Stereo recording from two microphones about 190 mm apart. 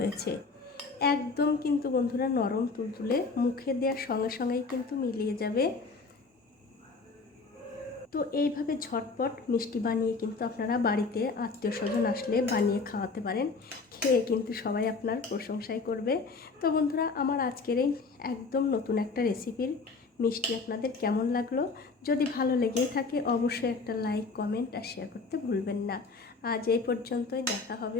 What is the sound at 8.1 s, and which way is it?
A woman's voice, 50° left (ahead or behind).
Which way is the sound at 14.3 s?
50° left (ahead or behind).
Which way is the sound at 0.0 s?
55° left (ahead or behind).